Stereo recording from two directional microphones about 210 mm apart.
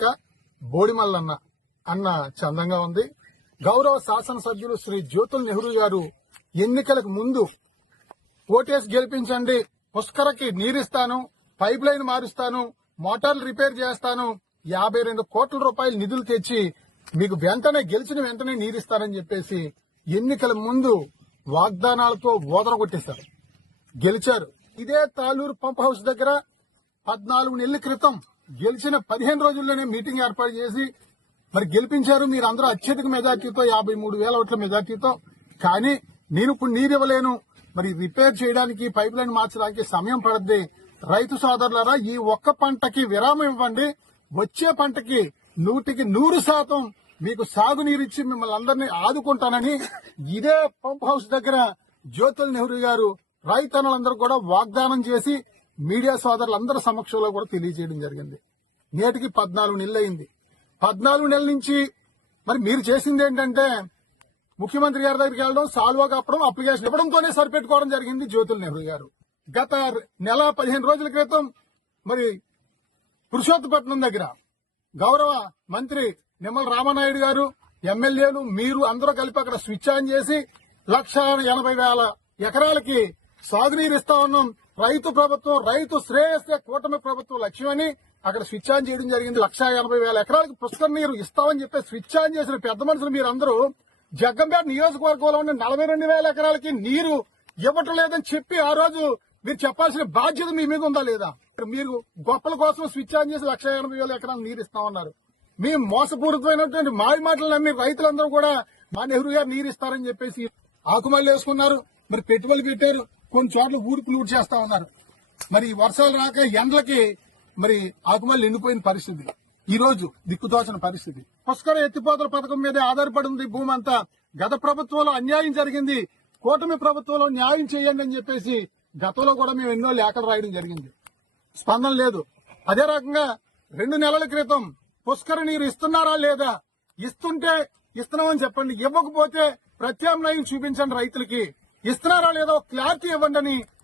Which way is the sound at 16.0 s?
25° left (ahead or behind).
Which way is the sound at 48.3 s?
25° left (ahead or behind).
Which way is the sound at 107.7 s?
10° left (ahead or behind).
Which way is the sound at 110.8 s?
45° left (ahead or behind).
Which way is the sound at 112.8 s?
35° left (ahead or behind).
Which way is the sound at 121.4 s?
Centre (ahead or behind).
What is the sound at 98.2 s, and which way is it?
Speech, 25° left (ahead or behind).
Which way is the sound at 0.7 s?
20° left (ahead or behind).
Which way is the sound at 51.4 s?
30° left (ahead or behind).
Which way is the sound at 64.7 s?
25° left (ahead or behind).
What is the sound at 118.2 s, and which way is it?
A man's voice, 30° left (ahead or behind).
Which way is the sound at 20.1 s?
20° left (ahead or behind).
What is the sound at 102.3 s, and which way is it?
Speech, 25° left (ahead or behind).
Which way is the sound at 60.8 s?
30° left (ahead or behind).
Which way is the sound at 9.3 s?
10° left (ahead or behind).